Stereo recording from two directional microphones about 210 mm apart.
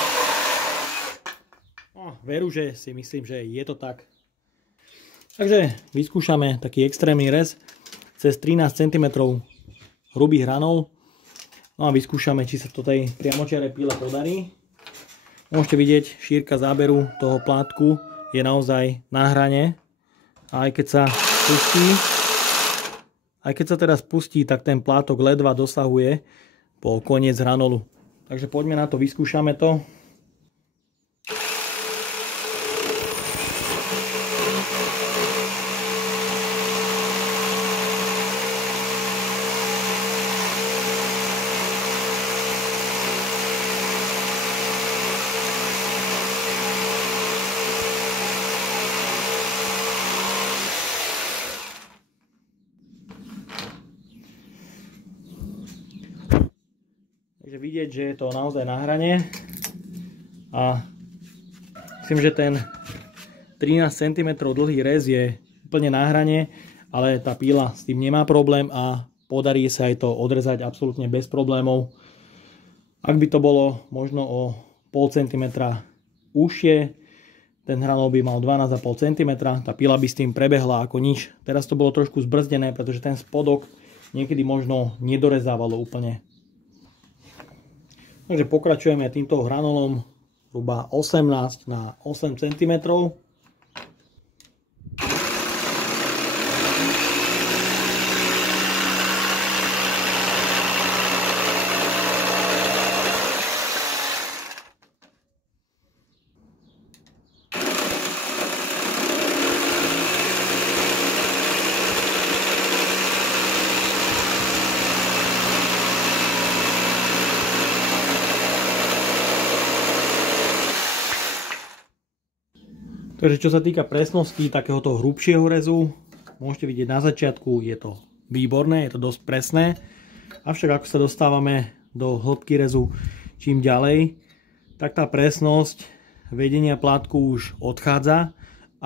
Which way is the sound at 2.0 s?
40° left (ahead or behind).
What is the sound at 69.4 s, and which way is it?
Speech, 25° left (ahead or behind).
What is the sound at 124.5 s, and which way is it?
Speech, 30° left (ahead or behind).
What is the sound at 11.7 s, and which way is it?
Speech, 40° left (ahead or behind).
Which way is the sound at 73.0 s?
40° left (ahead or behind).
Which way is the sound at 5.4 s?
40° left (ahead or behind).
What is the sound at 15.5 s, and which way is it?
Speech, 45° left (ahead or behind).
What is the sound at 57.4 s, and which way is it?
Speech, 40° left (ahead or behind).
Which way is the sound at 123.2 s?
35° left (ahead or behind).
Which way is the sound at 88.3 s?
35° left (ahead or behind).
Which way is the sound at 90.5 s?
15° left (ahead or behind).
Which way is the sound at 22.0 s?
Centre (ahead or behind).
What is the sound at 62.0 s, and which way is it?
Speech, 40° left (ahead or behind).